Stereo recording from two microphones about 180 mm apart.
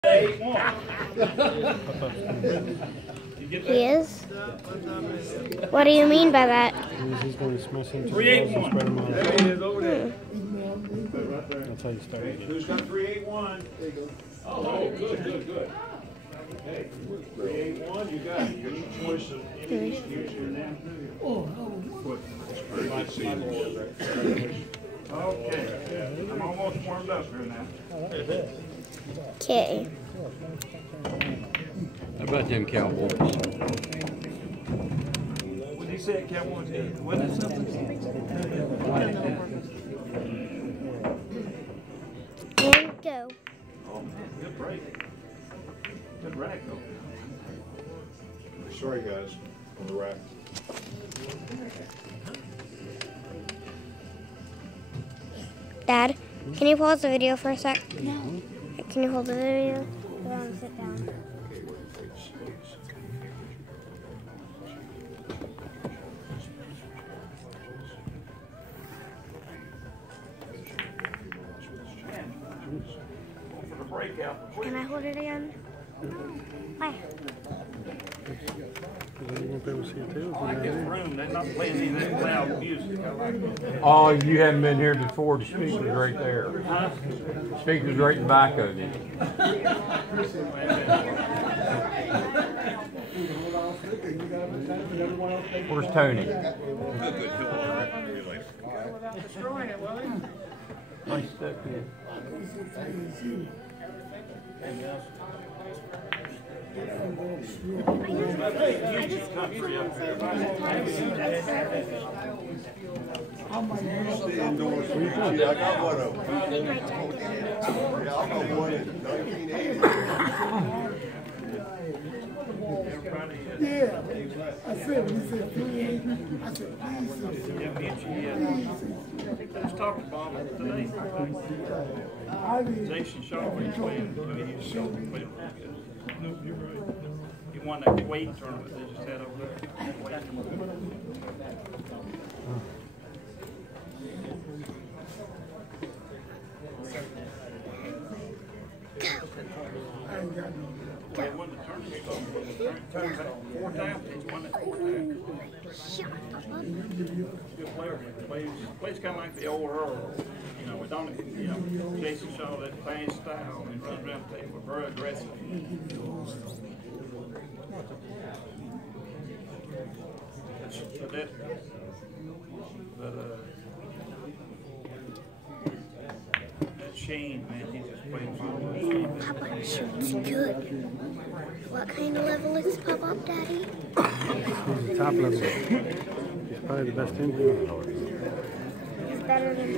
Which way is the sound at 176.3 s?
Centre (ahead or behind).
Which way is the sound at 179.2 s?
55° right (ahead or behind).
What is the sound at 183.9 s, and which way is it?
Cough, 20° right (ahead or behind).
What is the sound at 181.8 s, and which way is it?
Speech, 65° right (ahead or behind).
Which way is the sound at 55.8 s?
Centre (ahead or behind).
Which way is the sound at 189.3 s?
60° right (ahead or behind).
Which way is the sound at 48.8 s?
25° right (ahead or behind).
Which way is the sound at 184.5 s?
10° right (ahead or behind).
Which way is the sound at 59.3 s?
5° right (ahead or behind).